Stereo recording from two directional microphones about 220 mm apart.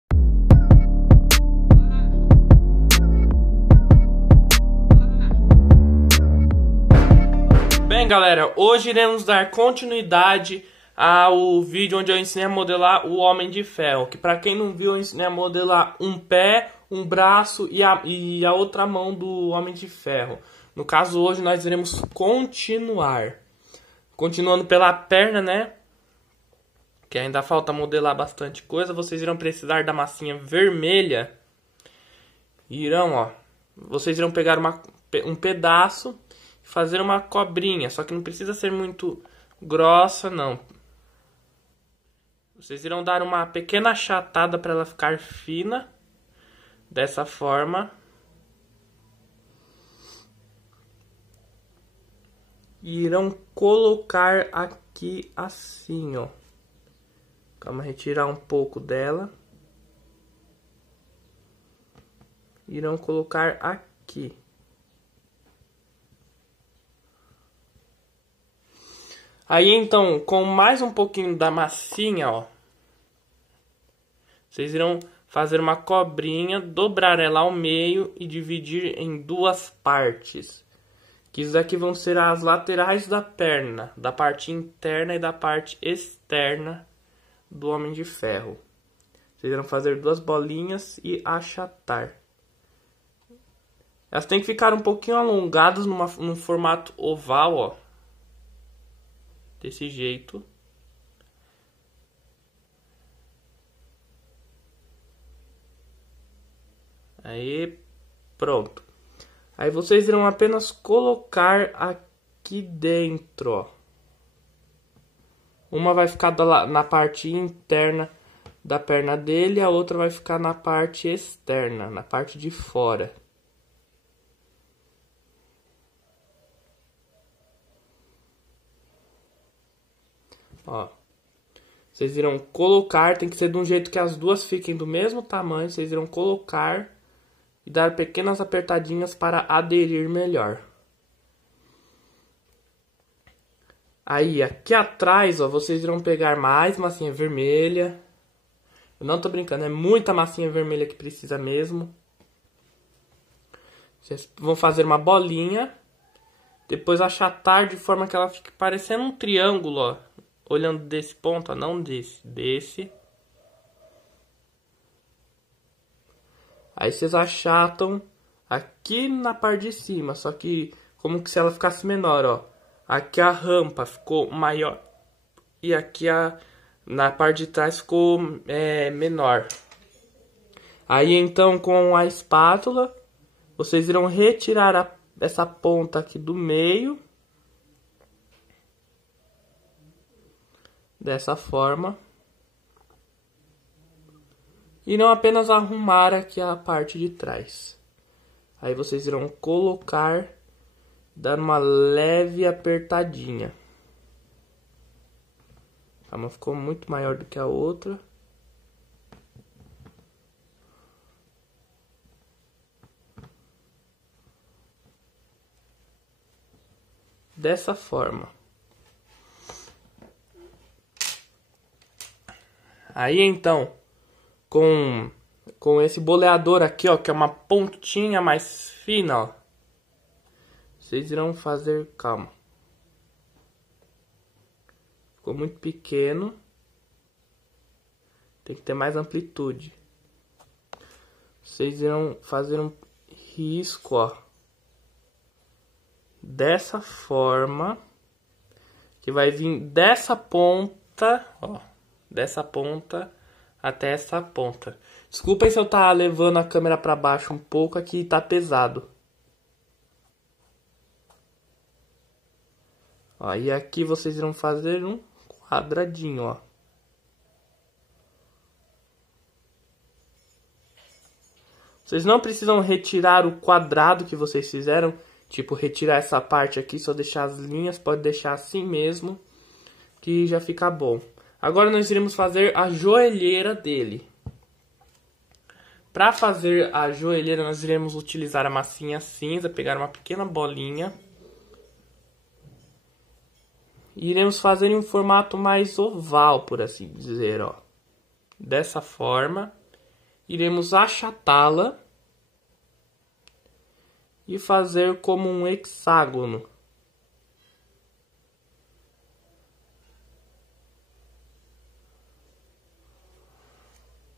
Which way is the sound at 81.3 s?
20° left (ahead or behind).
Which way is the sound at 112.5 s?
20° left (ahead or behind).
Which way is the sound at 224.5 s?
30° left (ahead or behind).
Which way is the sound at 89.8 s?
15° left (ahead or behind).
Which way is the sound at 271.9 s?
15° left (ahead or behind).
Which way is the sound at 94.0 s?
10° left (ahead or behind).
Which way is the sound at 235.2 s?
25° left (ahead or behind).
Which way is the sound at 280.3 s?
20° left (ahead or behind).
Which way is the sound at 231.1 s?
20° left (ahead or behind).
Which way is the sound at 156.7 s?
20° left (ahead or behind).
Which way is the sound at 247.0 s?
15° left (ahead or behind).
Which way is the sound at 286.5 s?
20° left (ahead or behind).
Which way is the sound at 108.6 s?
25° left (ahead or behind).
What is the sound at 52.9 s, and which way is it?
Speech, 15° left (ahead or behind).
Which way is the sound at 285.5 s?
5° left (ahead or behind).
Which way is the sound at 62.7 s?
15° left (ahead or behind).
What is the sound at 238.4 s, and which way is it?
Speech, 20° left (ahead or behind).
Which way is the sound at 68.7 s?
25° left (ahead or behind).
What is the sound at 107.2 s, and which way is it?
Speech, 5° left (ahead or behind).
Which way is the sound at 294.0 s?
20° left (ahead or behind).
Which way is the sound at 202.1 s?
25° left (ahead or behind).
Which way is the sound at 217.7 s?
25° left (ahead or behind).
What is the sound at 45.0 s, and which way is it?
Speech, centre (ahead or behind).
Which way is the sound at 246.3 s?
15° left (ahead or behind).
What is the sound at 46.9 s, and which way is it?
Speech, centre (ahead or behind).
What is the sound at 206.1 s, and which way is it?
Speech, 25° left (ahead or behind).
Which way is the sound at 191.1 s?
20° left (ahead or behind).